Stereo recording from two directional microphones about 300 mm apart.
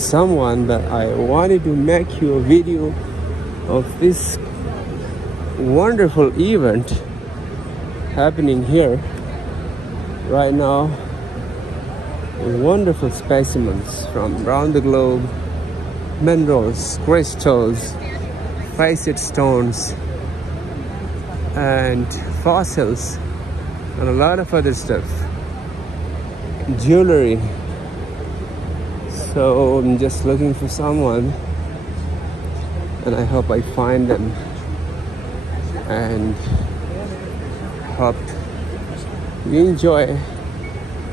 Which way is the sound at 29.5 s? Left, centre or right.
Centre.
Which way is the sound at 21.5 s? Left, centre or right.
Centre.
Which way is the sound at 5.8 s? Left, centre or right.
Centre.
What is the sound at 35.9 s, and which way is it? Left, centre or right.
Speech, centre.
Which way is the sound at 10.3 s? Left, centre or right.
Centre.